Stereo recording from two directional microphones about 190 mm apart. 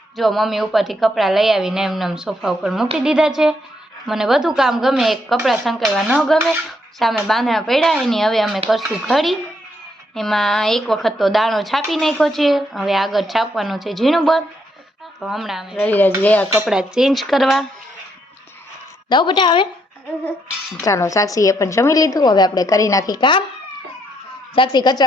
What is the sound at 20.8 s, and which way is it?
A woman's voice, 15° left (ahead or behind).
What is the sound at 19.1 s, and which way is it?
A woman's voice, 25° left (ahead or behind).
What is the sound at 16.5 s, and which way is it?
A woman's voice, 5° right (ahead or behind).